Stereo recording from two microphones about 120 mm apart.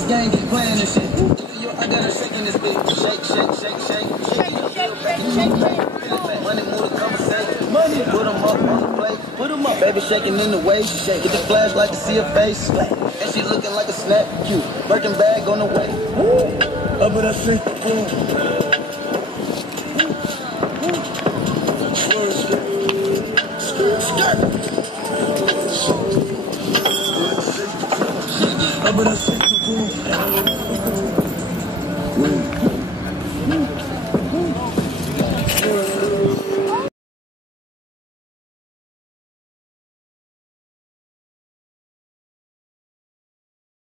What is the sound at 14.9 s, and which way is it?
Speech, 40° right (ahead or behind).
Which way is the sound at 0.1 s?
45° right (ahead or behind).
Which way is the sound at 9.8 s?
50° right (ahead or behind).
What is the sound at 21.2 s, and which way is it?
Music, 45° right (ahead or behind).